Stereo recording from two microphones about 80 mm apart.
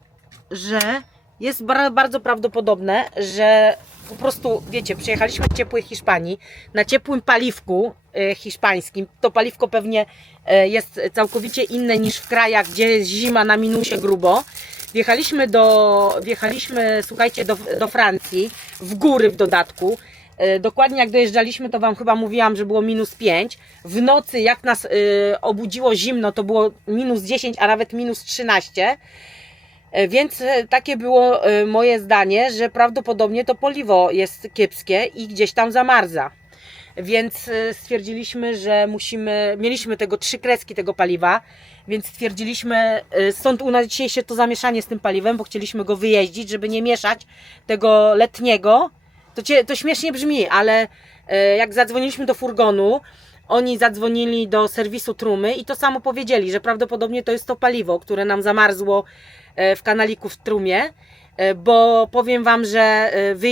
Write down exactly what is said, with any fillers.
że jest bardzo prawdopodobne, że po prostu, wiecie, przyjechaliśmy z ciepłej Hiszpanii, na ciepłym paliwku hiszpańskim. To paliwko pewnie jest całkowicie inne niż w krajach, gdzie jest zima na minusie grubo. Wjechaliśmy do, wjechaliśmy, słuchajcie, do, do Francji, w góry w dodatku. Dokładnie jak dojeżdżaliśmy, to Wam chyba mówiłam, że było minus pięć. W nocy, jak nas y, obudziło zimno, to było minus dziesięć, a nawet minus trzynaście. Więc takie było moje zdanie, że prawdopodobnie to paliwo jest kiepskie i gdzieś tam zamarza. Więc stwierdziliśmy, że musimy, mieliśmy tego trzy kreski tego paliwa, więc stwierdziliśmy, stąd u nas dzisiejsze to zamieszanie z tym paliwem, bo chcieliśmy go wyjeździć, żeby nie mieszać tego letniego. To, cię, to śmiesznie brzmi, ale jak zadzwoniliśmy do furgonu, oni zadzwonili do serwisu Trumy i to samo powiedzieli, że prawdopodobnie to jest to paliwo, które nam zamarzło w kanaliku w Trumie, bo powiem Wam, że wy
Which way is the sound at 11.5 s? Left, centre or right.
Centre.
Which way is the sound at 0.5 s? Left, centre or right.
Centre.